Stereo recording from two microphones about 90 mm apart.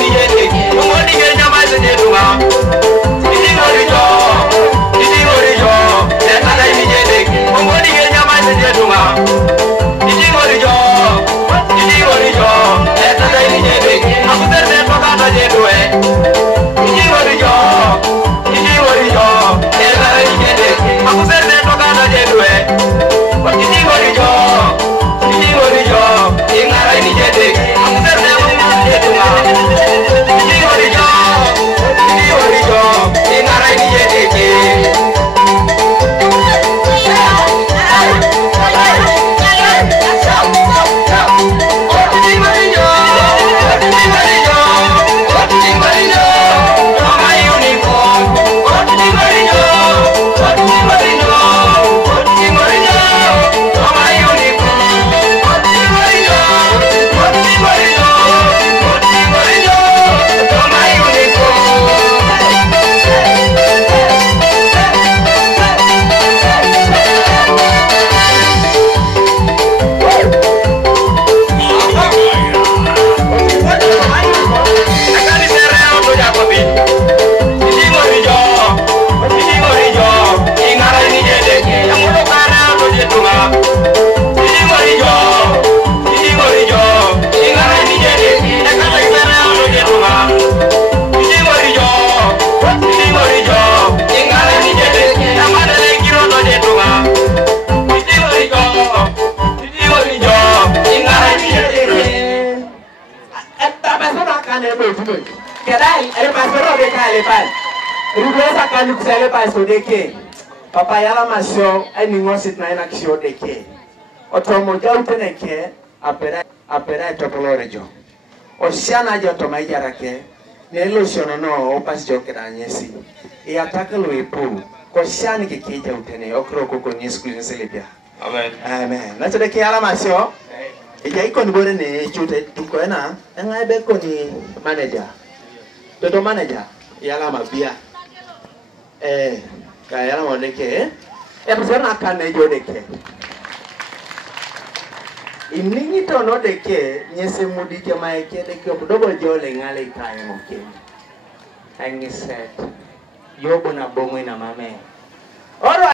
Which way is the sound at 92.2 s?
20° left (ahead or behind).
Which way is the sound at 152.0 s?
10° left (ahead or behind).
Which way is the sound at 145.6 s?
Centre (ahead or behind).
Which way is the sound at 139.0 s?
Centre (ahead or behind).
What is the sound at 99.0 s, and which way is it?
Music, 10° left (ahead or behind).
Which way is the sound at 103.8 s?
5° left (ahead or behind).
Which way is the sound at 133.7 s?
Centre (ahead or behind).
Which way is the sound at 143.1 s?
5° right (ahead or behind).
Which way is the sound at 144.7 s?
10° right (ahead or behind).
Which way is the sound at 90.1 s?
15° left (ahead or behind).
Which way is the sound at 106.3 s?
5° left (ahead or behind).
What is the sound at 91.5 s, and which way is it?
Music, centre (ahead or behind).